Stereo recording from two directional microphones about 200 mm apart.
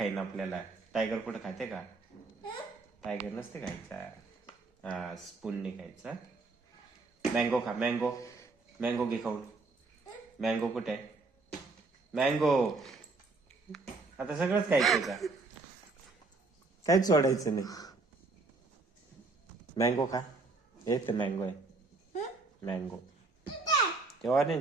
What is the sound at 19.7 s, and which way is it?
Speech, 15° left (ahead or behind).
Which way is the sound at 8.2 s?
15° left (ahead or behind).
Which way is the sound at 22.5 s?
15° left (ahead or behind).